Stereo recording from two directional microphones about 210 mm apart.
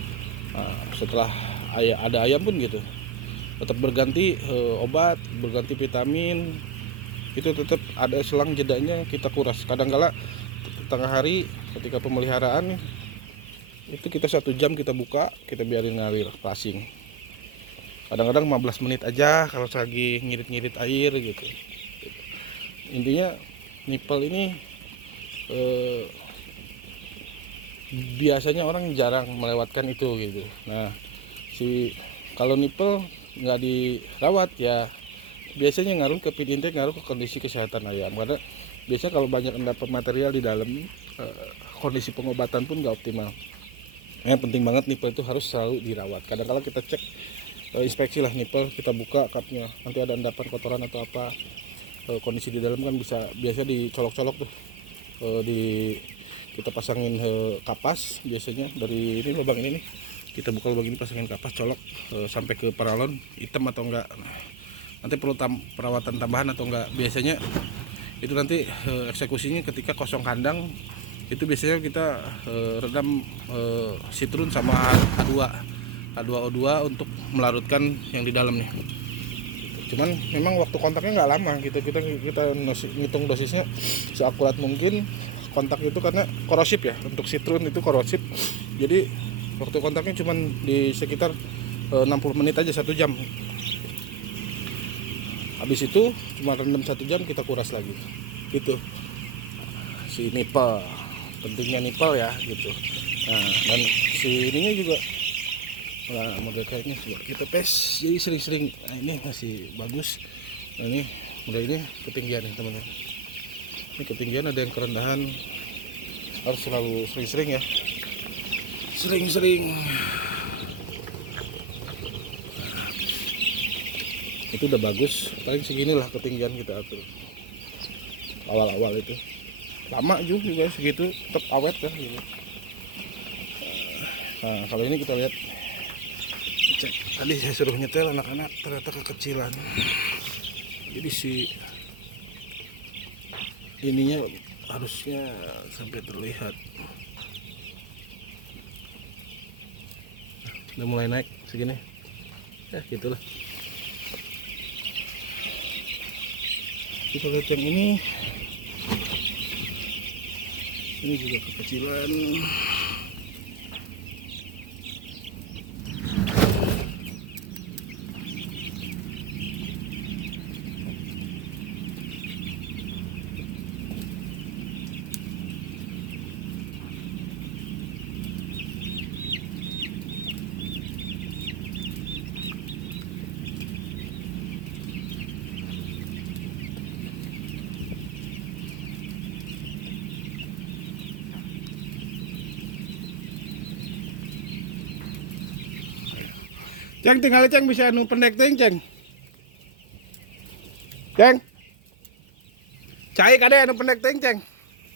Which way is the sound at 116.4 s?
45° left (ahead or behind).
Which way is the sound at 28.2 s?
25° left (ahead or behind).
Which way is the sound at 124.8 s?
50° left (ahead or behind).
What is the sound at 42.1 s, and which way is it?
Speech, 25° left (ahead or behind).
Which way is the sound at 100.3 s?
20° left (ahead or behind).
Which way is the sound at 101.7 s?
30° left (ahead or behind).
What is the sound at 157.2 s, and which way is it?
Speech, 35° left (ahead or behind).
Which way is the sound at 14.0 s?
25° left (ahead or behind).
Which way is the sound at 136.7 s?
45° left (ahead or behind).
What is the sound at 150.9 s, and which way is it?
Speech, 20° left (ahead or behind).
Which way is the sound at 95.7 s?
30° left (ahead or behind).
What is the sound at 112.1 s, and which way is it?
Speech, 20° left (ahead or behind).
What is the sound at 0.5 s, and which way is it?
Speech, 35° left (ahead or behind).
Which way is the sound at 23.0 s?
25° left (ahead or behind).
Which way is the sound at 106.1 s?
35° left (ahead or behind).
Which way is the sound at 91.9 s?
20° left (ahead or behind).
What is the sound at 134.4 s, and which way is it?
Speech, 45° left (ahead or behind).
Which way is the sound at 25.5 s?
25° left (ahead or behind).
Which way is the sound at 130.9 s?
65° left (ahead or behind).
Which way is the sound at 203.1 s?
40° left (ahead or behind).